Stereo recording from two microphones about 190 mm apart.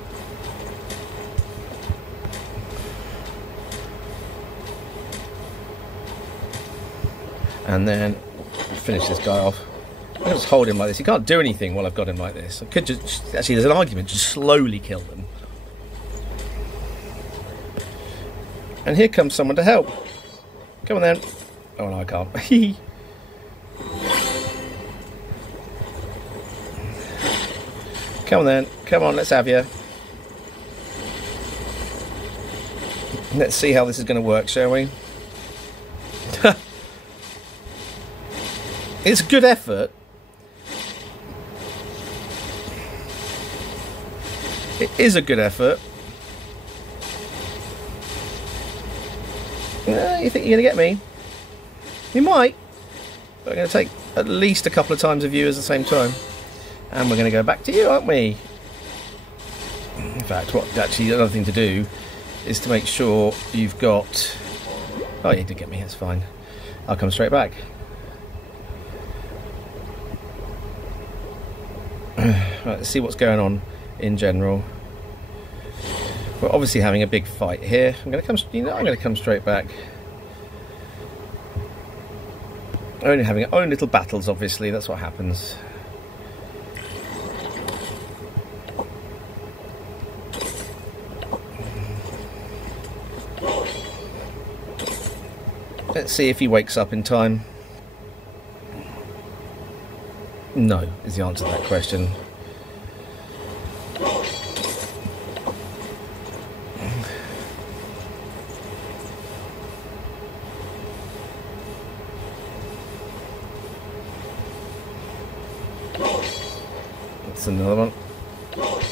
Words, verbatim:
And then finish this guy off. I just hold him like this. You can't do anything while I've got him like this. I could just, actually there's an argument to slowly kill them. And here comes someone to help. Come on then. Oh no, I can't. Come on then. Come on, let's have you. Let's see how this is going to work, shall we? It's a good effort. It is a good effort. Uh, you think you're going to get me? You might. But I'm going to take at least a couple of times of you at the same time. And we're going to go back to you, aren't we? In fact, what actually the other thing to do is to make sure you've got... Oh, you did get me, that's fine. I'll come straight back. Right, let's see what's going on in general. We're obviously having a big fight here. I'm going to come, you know, I'm going to come straight back. Only having our own little battles, obviously. That's what happens. Let's see if he wakes up in time. No, is the answer to that question. That's another one.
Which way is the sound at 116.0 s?
25° left (ahead or behind).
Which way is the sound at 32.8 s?
25° left (ahead or behind).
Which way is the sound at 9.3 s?
5° left (ahead or behind).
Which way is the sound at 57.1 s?
5° left (ahead or behind).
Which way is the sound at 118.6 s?
25° left (ahead or behind).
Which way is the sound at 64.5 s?
25° left (ahead or behind).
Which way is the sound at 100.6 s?
Centre (ahead or behind).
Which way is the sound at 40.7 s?
25° left (ahead or behind).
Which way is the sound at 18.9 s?
Centre (ahead or behind).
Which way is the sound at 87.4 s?
30° left (ahead or behind).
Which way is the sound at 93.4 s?
25° left (ahead or behind).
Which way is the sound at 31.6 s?
25° left (ahead or behind).